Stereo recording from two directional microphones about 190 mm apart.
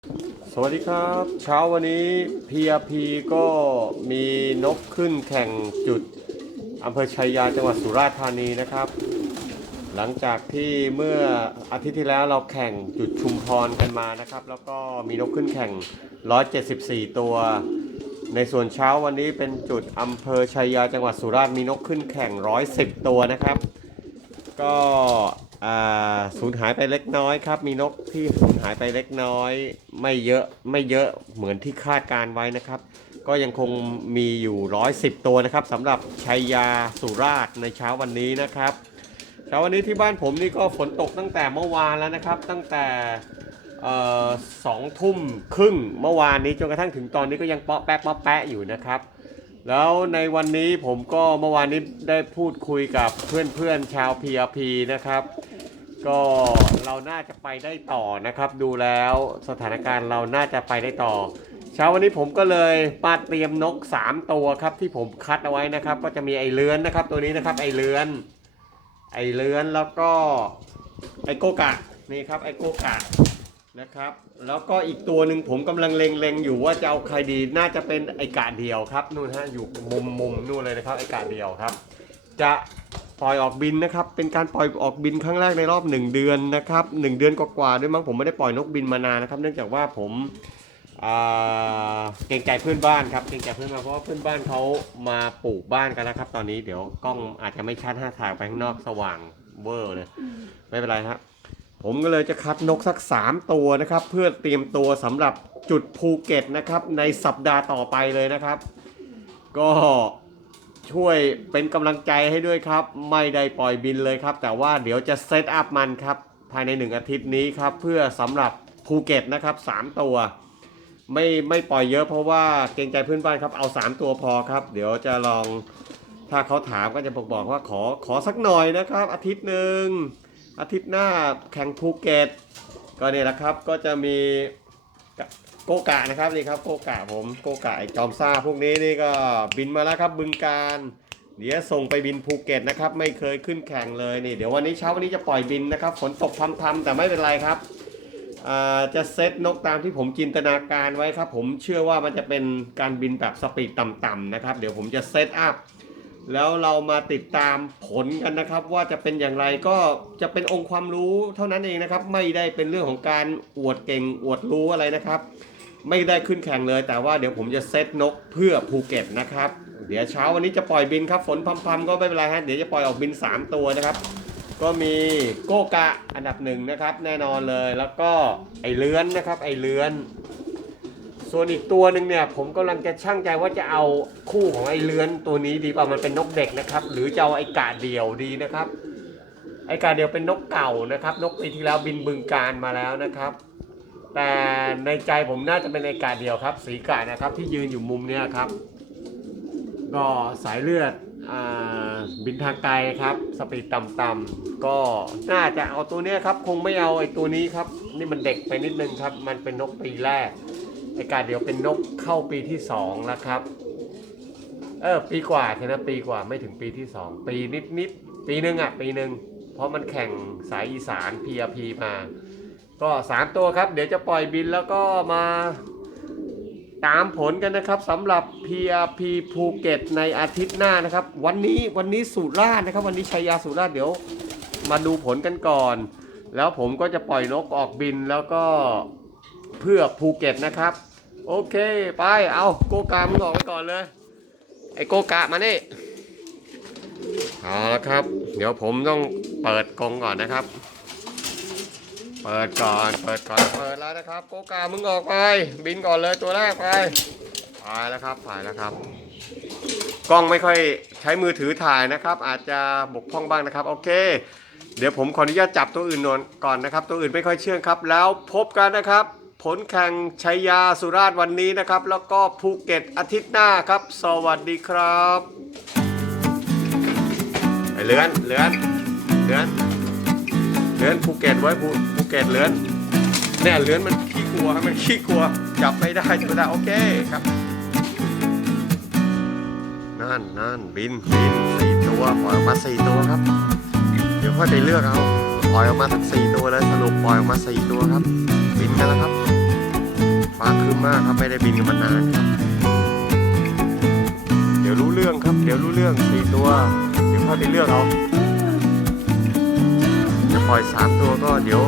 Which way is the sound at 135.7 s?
25° right (ahead or behind).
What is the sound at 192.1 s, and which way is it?
Speech, 5° right (ahead or behind).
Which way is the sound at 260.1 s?
10° right (ahead or behind).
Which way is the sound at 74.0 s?
35° right (ahead or behind).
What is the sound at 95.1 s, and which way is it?
Speech, 20° right (ahead or behind).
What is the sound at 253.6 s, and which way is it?
Speech, 15° right (ahead or behind).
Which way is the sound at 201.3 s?
15° right (ahead or behind).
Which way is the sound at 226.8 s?
5° right (ahead or behind).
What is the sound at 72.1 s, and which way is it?
Speech, 35° right (ahead or behind).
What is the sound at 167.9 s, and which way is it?
Speech, 35° right (ahead or behind).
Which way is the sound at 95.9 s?
20° right (ahead or behind).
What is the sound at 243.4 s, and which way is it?
Speech, 10° right (ahead or behind).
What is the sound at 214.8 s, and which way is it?
Speech, 5° right (ahead or behind).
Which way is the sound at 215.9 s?
5° right (ahead or behind).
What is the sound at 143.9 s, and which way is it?
Speech, 30° right (ahead or behind).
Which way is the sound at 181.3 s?
10° right (ahead or behind).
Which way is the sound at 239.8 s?
10° right (ahead or behind).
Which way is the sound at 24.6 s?
25° right (ahead or behind).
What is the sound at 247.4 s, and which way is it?
Speech, 20° right (ahead or behind).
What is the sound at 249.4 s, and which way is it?
Speech, 5° right (ahead or behind).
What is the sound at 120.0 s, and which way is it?
Speech, 20° right (ahead or behind).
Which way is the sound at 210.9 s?
5° right (ahead or behind).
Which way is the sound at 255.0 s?
5° right (ahead or behind).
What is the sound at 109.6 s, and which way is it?
Speech, 25° right (ahead or behind).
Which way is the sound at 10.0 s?
20° right (ahead or behind).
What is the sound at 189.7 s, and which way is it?
Speech, 5° right (ahead or behind).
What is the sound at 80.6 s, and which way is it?
Speech, 10° right (ahead or behind).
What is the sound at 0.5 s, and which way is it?
Speech, 20° right (ahead or behind).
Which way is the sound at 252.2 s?
10° left (ahead or behind).